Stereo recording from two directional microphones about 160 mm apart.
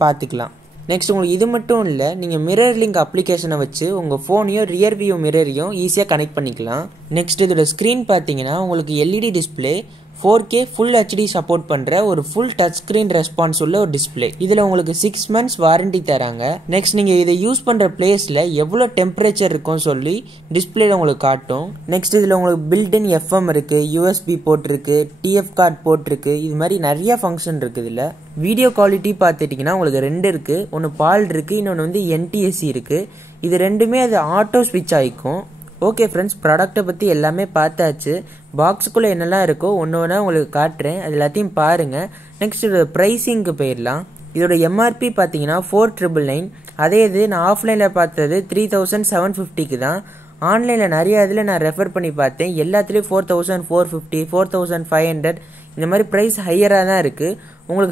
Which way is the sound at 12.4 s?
35° right (ahead or behind).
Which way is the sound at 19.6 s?
30° right (ahead or behind).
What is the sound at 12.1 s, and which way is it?
Speech, 20° right (ahead or behind).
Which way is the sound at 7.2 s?
40° right (ahead or behind).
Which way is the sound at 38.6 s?
15° right (ahead or behind).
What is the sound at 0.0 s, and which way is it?
Speech, 25° right (ahead or behind).